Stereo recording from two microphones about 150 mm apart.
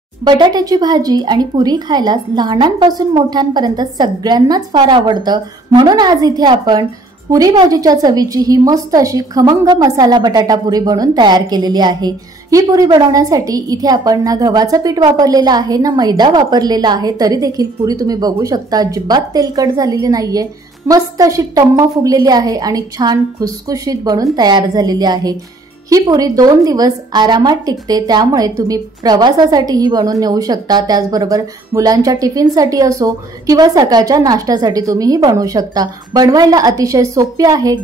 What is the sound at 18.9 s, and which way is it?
A woman's voice, 25° right (ahead or behind).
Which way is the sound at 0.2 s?
30° right (ahead or behind).